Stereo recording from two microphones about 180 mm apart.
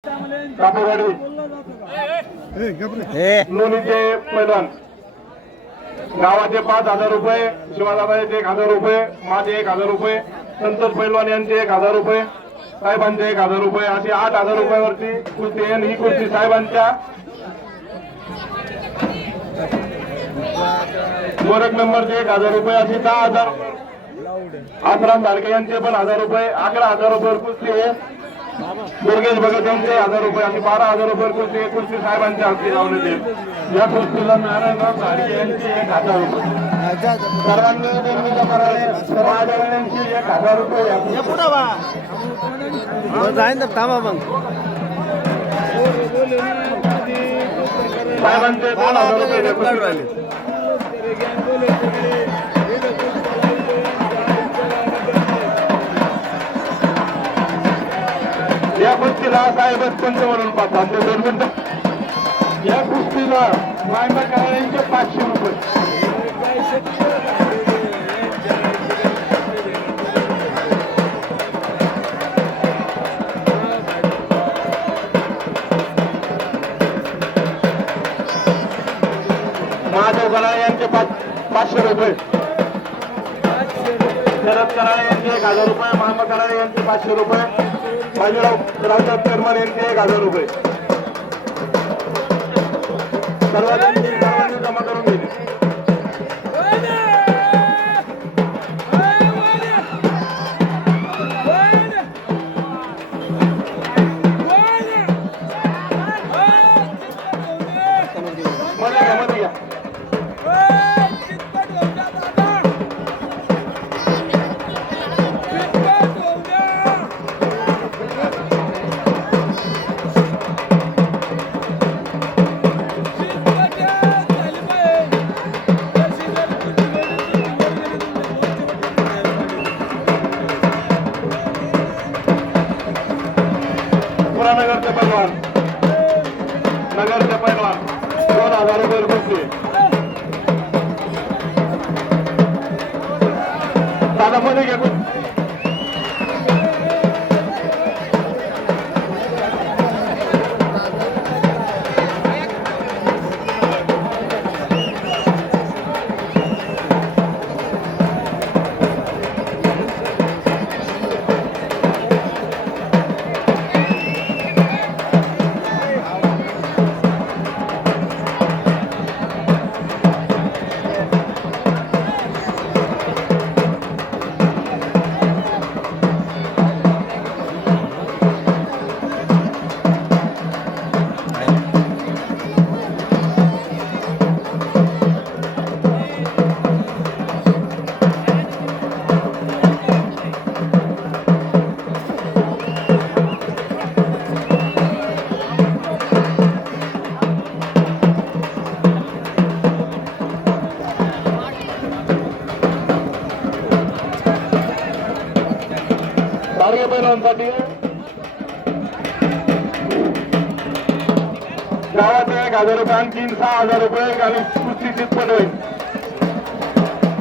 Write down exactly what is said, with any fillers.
तापेवाडी नोंदीचे पैलवान गावाचे पाच हजार रुपये, शिवादाबाईचे एक हजार रुपये, माझे एक हजार रुपये, संतोष पैलवान यांचे एक हजार रुपये, साहेबांचे एक हजार रुपये, अशी आठ हजार रुपयावरती कुस्ती. ही कुस्ती साहेबांच्या गोरख नंबरचे एक हजार रुपये, अशी दहा हजार आसराम धाडके यांचे पण हजार रुपये, अकरा हजार रुपये कुस्ती आहे. दुर्गेश भगत यांचे हजार रुपये, अशी बारा हजार रुपये कुस्ती. कुस्ती साहेबांच्या हस्ते लावलेली. या कुस्तीला नारायणराव धाडके यांचे एक हजार रुपये, सर्वांनी यांची एक हजार रुपये. थांबा मग साहेबांचे दोन हजार रुपये. या कुस्तीला साहेबच पंच म्हणून पाहतात ते दोन मिनिटं. या कुस्तीला मायमा यांचे पाचशे रुपये, महादेव गणाळे यांचे पाचशे रुपये, शरद कराळे यांचे एक हजार रुपये, मामा कराळे यांचे पाचशे रुपये, बाजीराव रावसाहेब चेअरमन यांचे एक हजार रुपये. सर्वांनी सर्वांनी जमा करून दिले. नगरचे पैलवान नगरचे पैलवान दोन हजार रुपये कुस्ती. दादा मध्ये घे पैलवानसाठी गावाचे एक हजार रुपये, आणखी सहा हजार रुपये आणि कुस्ती चितपट होईल.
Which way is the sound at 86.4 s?
15° left (ahead or behind).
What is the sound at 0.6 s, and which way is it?
A man's voice, 10° right (ahead or behind).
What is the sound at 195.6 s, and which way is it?
Music, 15° left (ahead or behind).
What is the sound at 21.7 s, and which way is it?
A man's voice, 10° right (ahead or behind).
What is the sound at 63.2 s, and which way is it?
A man's voice, 5° right (ahead or behind).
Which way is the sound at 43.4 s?
10° left (ahead or behind).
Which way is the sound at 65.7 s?
40° left (ahead or behind).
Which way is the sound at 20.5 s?
35° left (ahead or behind).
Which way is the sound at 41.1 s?
15° left (ahead or behind).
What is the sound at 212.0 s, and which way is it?
Music, 5° right (ahead or behind).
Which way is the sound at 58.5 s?
5° right (ahead or behind).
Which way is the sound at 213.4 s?
10° right (ahead or behind).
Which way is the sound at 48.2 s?
5° right (ahead or behind).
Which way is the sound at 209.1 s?
45° right (ahead or behind).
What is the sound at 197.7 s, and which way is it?
Music, 10° right (ahead or behind).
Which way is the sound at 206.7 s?
30° right (ahead or behind).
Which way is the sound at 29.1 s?
5° right (ahead or behind).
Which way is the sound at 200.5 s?
15° right (ahead or behind).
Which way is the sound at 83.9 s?
Centre (ahead or behind).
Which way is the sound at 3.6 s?
10° right (ahead or behind).